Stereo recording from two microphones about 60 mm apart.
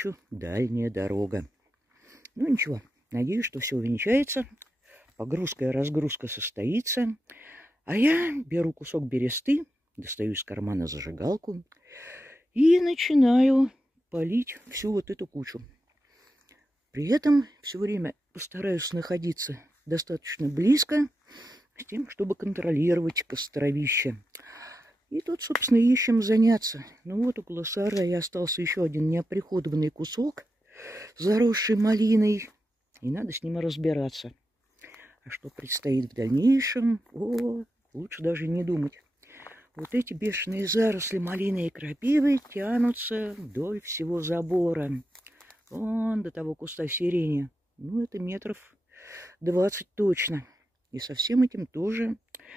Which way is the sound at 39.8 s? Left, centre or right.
Right.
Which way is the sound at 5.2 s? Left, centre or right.
Right.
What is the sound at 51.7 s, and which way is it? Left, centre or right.
Speech, right.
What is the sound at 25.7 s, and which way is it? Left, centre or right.
Speech, right.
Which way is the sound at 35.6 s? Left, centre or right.
Right.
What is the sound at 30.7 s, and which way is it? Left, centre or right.
Speech, right.